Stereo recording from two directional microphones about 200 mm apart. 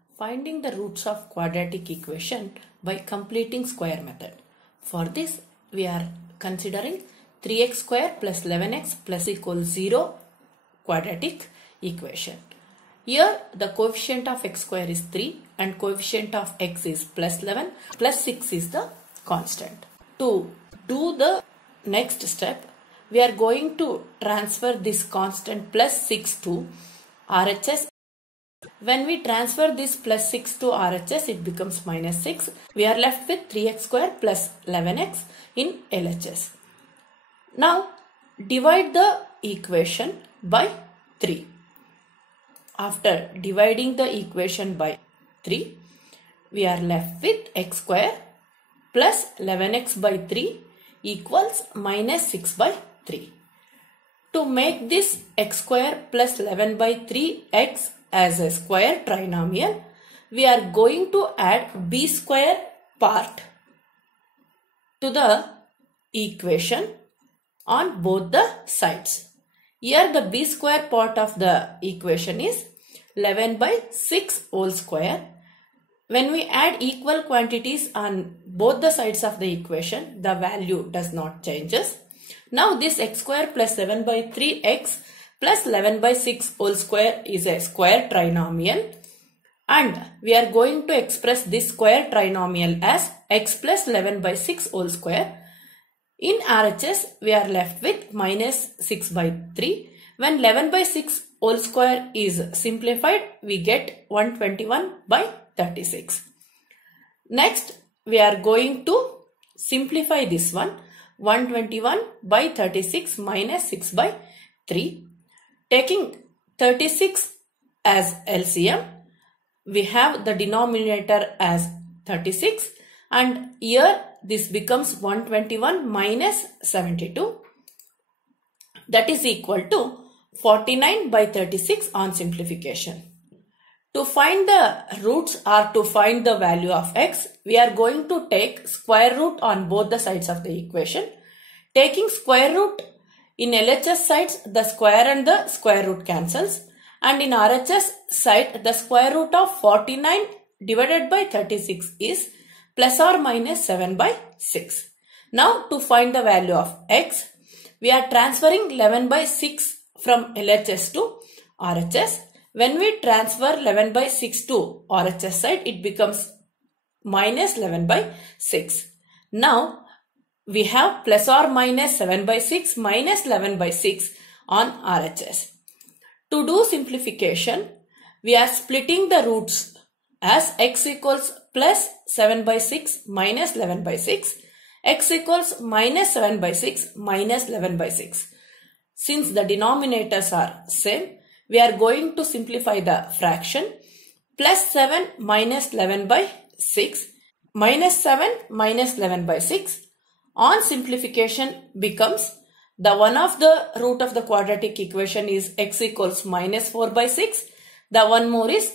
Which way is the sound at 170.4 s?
25° left (ahead or behind).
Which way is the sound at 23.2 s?
25° left (ahead or behind).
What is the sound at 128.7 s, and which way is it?
Speech, 30° left (ahead or behind).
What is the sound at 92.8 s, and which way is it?
A woman's voice, 25° left (ahead or behind).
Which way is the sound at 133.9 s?
25° left (ahead or behind).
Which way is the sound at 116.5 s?
25° left (ahead or behind).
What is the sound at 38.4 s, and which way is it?
A woman's voice, 25° left (ahead or behind).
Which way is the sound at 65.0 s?
30° left (ahead or behind).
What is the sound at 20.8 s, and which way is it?
A woman's voice, 25° left (ahead or behind).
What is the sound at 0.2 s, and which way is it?
A woman's voice, 25° left (ahead or behind).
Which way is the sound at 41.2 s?
25° left (ahead or behind).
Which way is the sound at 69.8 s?
30° left (ahead or behind).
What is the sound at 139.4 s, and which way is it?
A woman's voice, 20° left (ahead or behind).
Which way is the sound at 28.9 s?
25° left (ahead or behind).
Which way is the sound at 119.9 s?
25° left (ahead or behind).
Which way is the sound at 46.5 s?
25° left (ahead or behind).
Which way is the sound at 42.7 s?
25° left (ahead or behind).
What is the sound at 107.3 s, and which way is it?
A woman's voice, 25° left (ahead or behind).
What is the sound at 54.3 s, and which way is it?
Speech, 30° left (ahead or behind).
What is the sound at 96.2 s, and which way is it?
A woman's voice, 30° left (ahead or behind).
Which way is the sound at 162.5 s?
30° left (ahead or behind).